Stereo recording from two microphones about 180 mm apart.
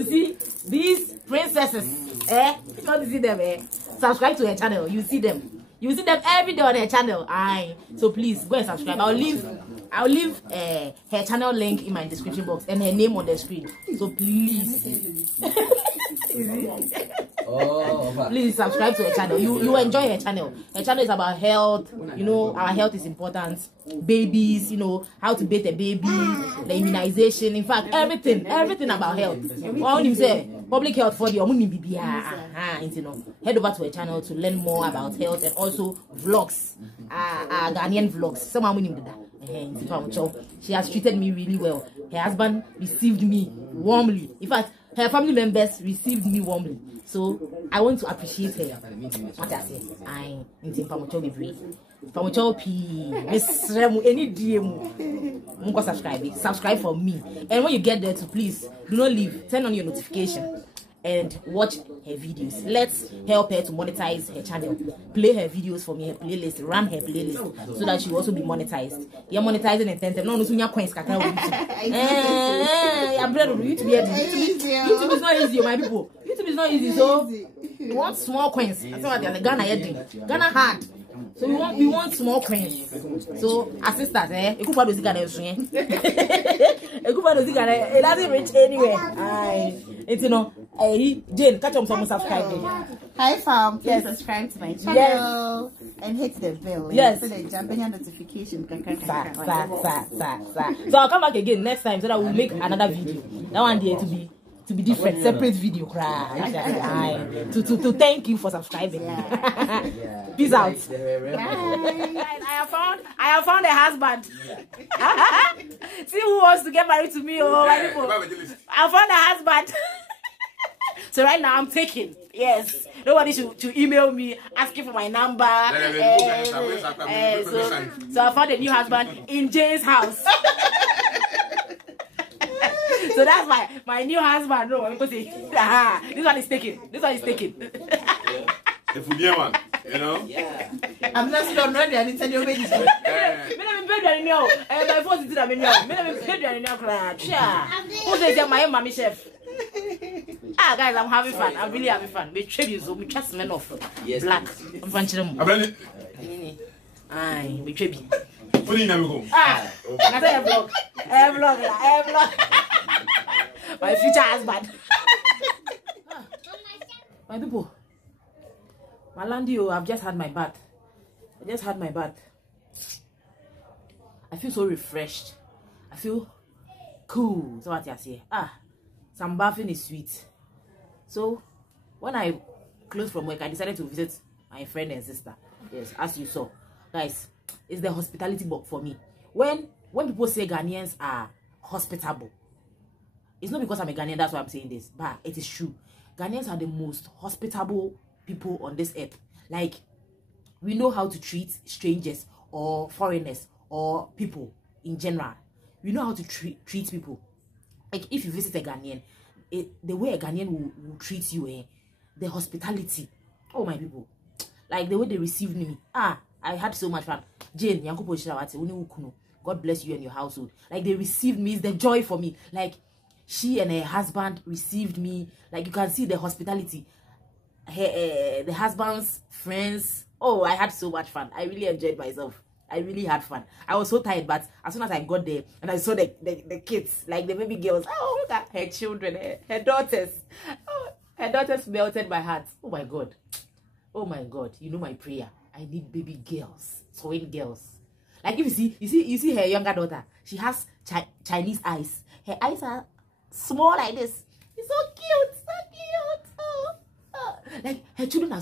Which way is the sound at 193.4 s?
Centre (ahead or behind).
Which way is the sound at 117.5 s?
10° left (ahead or behind).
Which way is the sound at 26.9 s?
5° left (ahead or behind).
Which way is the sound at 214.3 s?
Centre (ahead or behind).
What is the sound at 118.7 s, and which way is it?
A woman's voice, 10° left (ahead or behind).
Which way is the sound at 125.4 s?
35° left (ahead or behind).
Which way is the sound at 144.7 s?
15° left (ahead or behind).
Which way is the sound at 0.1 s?
10° left (ahead or behind).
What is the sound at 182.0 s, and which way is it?
Speech, 5° left (ahead or behind).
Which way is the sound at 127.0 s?
15° left (ahead or behind).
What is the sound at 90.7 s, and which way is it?
A woman's voice, 25° left (ahead or behind).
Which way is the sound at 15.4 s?
Centre (ahead or behind).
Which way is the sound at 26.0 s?
25° right (ahead or behind).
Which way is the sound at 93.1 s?
15° right (ahead or behind).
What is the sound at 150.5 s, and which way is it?
A woman's voice, 10° left (ahead or behind).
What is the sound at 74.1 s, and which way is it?
Speech, 15° right (ahead or behind).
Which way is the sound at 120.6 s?
15° left (ahead or behind).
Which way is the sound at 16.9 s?
Centre (ahead or behind).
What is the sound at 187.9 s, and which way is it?
Speech, centre (ahead or behind).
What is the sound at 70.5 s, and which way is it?
Speech, centre (ahead or behind).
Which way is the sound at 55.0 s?
15° right (ahead or behind).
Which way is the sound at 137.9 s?
10° left (ahead or behind).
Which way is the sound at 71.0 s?
15° right (ahead or behind).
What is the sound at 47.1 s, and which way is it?
A woman's voice, 5° left (ahead or behind).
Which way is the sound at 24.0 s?
Centre (ahead or behind).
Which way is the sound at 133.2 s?
15° left (ahead or behind).